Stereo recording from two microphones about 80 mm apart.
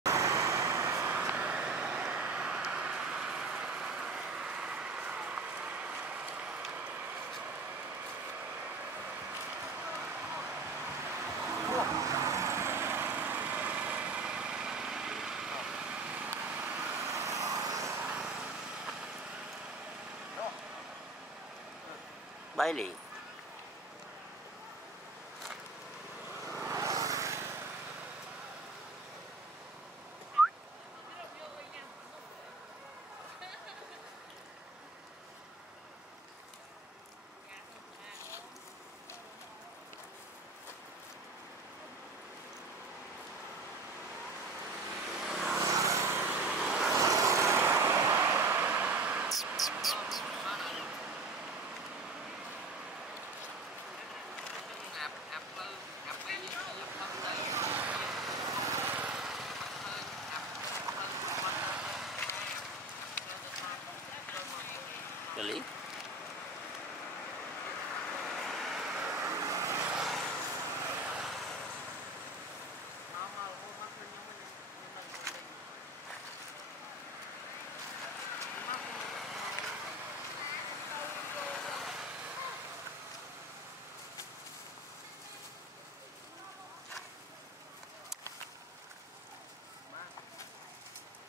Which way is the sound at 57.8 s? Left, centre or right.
Centre.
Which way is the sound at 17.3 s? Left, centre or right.
Right.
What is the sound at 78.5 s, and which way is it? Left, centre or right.
Vehicle, centre.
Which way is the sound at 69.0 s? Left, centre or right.
Right.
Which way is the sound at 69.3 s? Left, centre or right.
Right.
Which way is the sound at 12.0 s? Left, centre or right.
Right.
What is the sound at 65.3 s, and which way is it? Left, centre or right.
Vehicle, centre.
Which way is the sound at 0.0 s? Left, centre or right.
Right.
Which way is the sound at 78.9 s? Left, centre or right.
Centre.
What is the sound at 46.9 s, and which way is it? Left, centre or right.
Vehicle, right.